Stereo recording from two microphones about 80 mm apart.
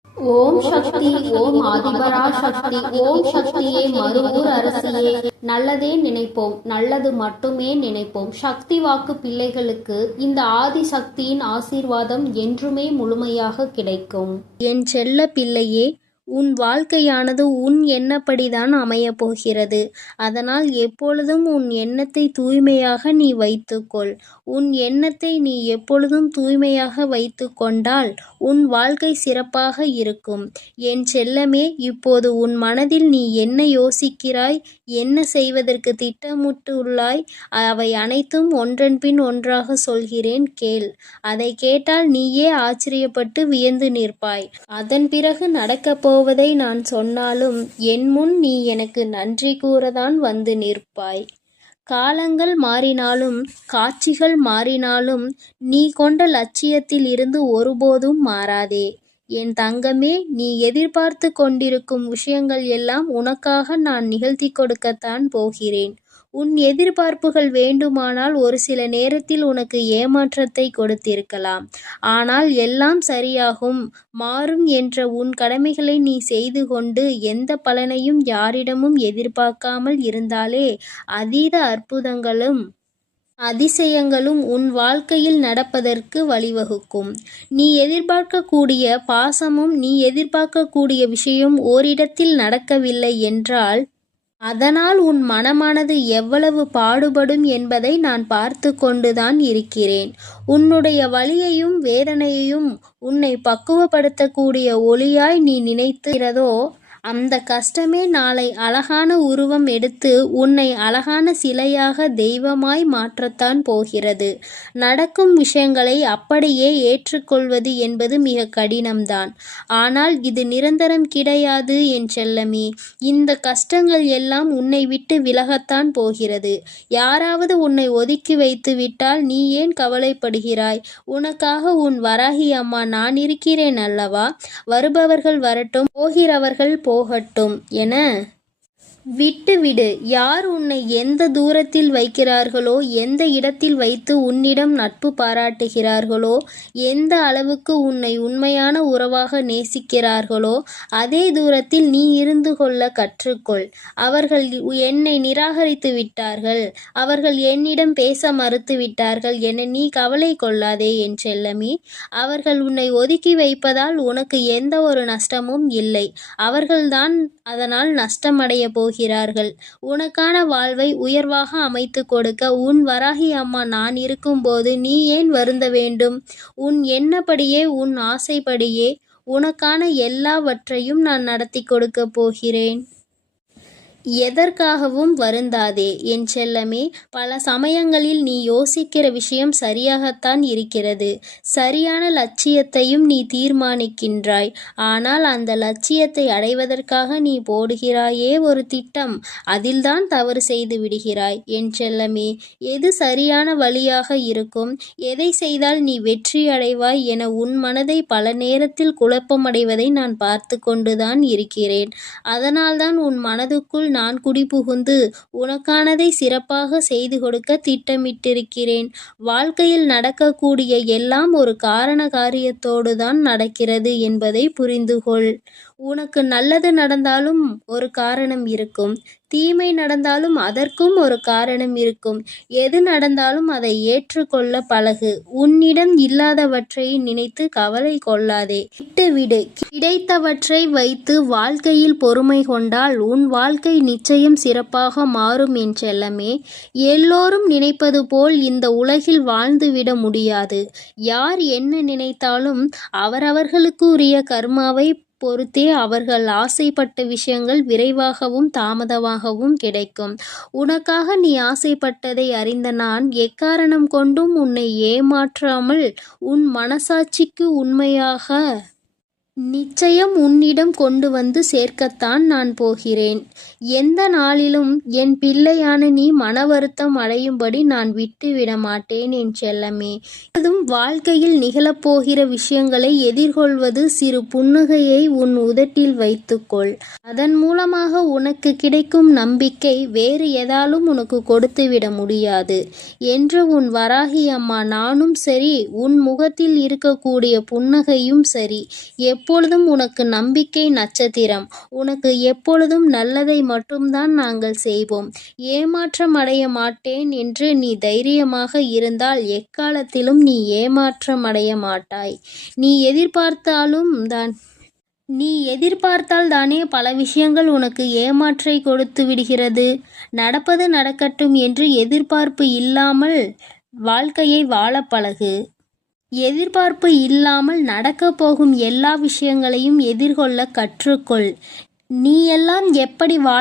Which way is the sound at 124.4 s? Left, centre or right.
Left.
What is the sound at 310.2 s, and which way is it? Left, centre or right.
Speech, left.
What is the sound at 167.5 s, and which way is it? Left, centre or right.
A woman's voice, left.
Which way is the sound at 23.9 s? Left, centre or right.
Left.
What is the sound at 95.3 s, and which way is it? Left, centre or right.
A woman's voice, left.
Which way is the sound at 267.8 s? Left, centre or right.
Left.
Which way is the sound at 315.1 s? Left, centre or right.
Left.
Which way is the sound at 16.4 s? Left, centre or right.
Left.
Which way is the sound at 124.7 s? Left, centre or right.
Left.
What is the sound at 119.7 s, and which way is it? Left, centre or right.
A woman's voice, left.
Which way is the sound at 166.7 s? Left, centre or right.
Left.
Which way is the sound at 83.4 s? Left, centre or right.
Left.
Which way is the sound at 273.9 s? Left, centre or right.
Left.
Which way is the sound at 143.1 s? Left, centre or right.
Left.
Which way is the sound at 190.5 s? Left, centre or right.
Left.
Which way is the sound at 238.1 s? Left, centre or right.
Left.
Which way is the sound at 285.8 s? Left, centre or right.
Left.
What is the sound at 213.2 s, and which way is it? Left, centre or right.
A woman's voice, left.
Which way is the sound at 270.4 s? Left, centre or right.
Left.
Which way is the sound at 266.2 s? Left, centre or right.
Left.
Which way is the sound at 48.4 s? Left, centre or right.
Left.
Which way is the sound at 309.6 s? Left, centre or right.
Left.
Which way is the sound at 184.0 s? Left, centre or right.
Left.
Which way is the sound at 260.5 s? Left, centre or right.
Left.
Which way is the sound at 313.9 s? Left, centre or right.
Left.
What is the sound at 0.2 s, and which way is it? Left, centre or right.
Speech, left.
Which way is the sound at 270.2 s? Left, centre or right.
Left.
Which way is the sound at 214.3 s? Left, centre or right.
Left.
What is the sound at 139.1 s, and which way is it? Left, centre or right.
A woman's voice, left.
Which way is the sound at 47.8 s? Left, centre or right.
Left.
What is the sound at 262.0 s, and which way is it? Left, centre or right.
A woman's voice, left.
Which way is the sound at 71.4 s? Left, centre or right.
Left.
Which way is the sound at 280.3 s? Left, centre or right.
Left.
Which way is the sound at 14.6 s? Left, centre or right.
Left.